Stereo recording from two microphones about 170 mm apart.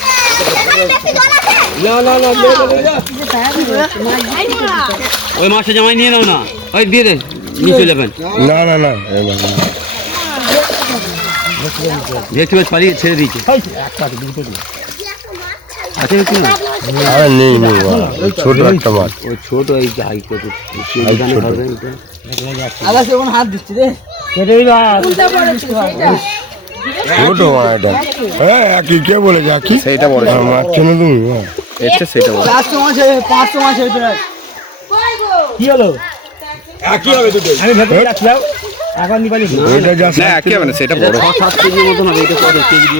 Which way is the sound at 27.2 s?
30° right (ahead or behind).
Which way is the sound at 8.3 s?
65° right (ahead or behind).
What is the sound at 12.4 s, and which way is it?
Speech, 50° left (ahead or behind).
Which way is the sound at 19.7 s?
55° left (ahead or behind).